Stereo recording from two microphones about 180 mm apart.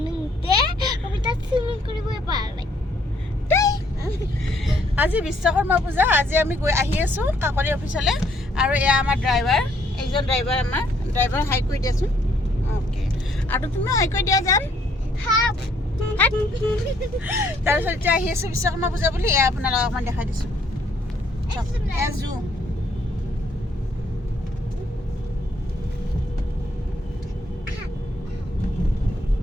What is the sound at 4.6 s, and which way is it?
A woman's voice, 10° right (ahead or behind).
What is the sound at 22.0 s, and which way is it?
Speech, 20° right (ahead or behind).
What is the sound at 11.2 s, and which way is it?
Speech, 10° left (ahead or behind).